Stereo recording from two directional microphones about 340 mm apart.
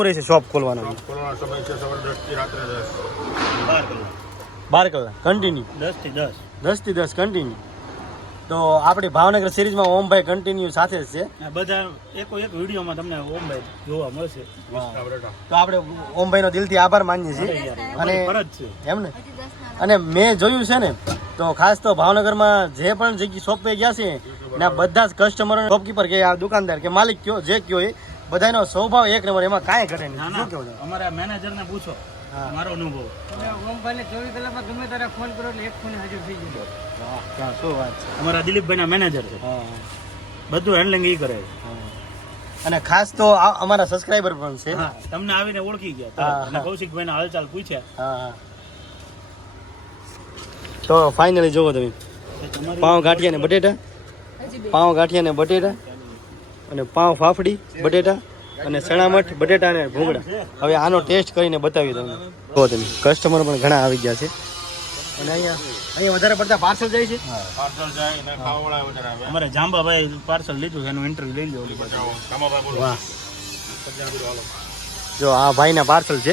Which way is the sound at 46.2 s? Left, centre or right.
Centre.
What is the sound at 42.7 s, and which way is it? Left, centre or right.
A man's voice, centre.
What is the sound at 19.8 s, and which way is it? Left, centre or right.
A man's voice, centre.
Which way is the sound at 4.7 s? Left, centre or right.
Centre.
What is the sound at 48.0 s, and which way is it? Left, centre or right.
A man's voice, centre.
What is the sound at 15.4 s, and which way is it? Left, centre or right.
Speech, centre.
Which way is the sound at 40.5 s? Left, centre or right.
Centre.